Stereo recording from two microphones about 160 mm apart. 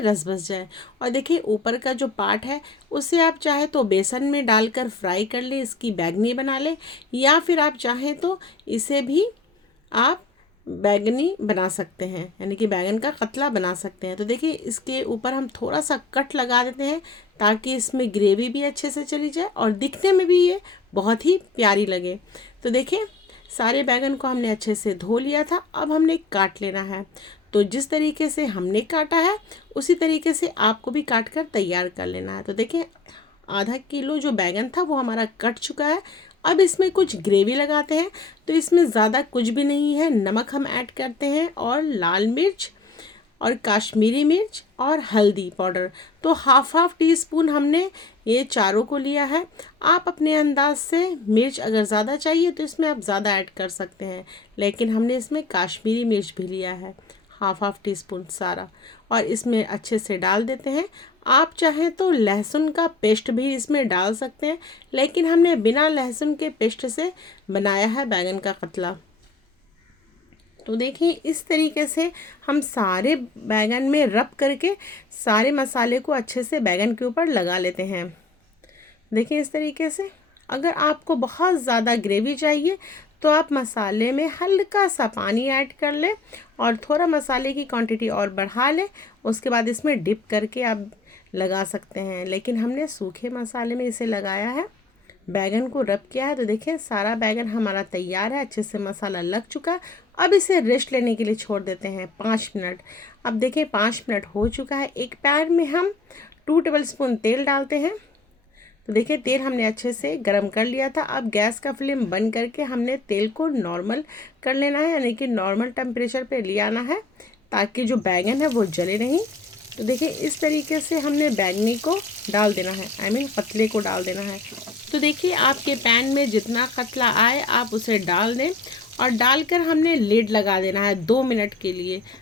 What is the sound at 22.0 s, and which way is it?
Speech, 25° left (ahead or behind).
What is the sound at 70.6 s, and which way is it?
A woman's voice, 25° left (ahead or behind).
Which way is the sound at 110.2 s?
20° left (ahead or behind).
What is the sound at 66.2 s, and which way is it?
A woman's voice, 30° left (ahead or behind).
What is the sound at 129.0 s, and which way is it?
Speech, 30° left (ahead or behind).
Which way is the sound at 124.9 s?
35° left (ahead or behind).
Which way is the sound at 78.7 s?
15° left (ahead or behind).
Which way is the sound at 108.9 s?
25° left (ahead or behind).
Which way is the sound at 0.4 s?
35° left (ahead or behind).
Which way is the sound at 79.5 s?
15° left (ahead or behind).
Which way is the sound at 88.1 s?
20° left (ahead or behind).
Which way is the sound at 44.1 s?
30° left (ahead or behind).